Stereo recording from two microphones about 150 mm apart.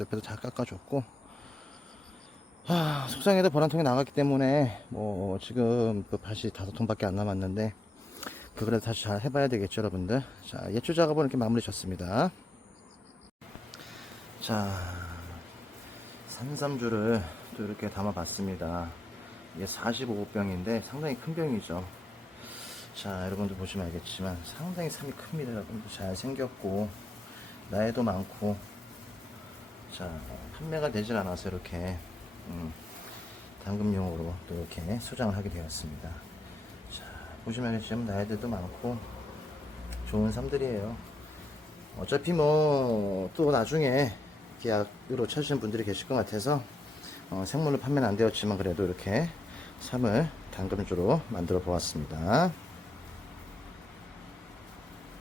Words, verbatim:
옆에도 잘 깎아줬고, 아, 속상해도 버란통이 나갔기 때문에 뭐 지금 그 밭이 다섯 통밖에 안 남았는데 그거라도 다시 잘 해봐야 되겠죠, 여러분들. 자, 예초 작업은 이렇게 마무리 졌습니다. 자, 산삼주를 또 이렇게 담아봤습니다. 이게 사십오 병인데 상당히 큰 병이죠. 자, 여러분들 보시면 알겠지만 상당히 삼이 큽니다. 여러분들 잘 생겼고 나이도 많고, 자, 판매가 되질 않아서 이렇게 음, 담금용으로 또 이렇게 수장을 하게 되었습니다. 자, 보시면 알겠지만 나이들도 많고 좋은 삼들이에요. 어차피 뭐 또 나중에 계약으로 찾으시는 분들이 계실 것 같아서 어, 생물로 판매는 안 되었지만 그래도 이렇게 삼을 담금주로 만들어 보았습니다.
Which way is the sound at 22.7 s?
Centre (ahead or behind).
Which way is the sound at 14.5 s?
15° right (ahead or behind).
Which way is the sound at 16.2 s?
15° right (ahead or behind).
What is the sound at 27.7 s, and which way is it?
Speech, 15° left (ahead or behind).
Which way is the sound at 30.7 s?
5° left (ahead or behind).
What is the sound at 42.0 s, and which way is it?
Speech, 20° left (ahead or behind).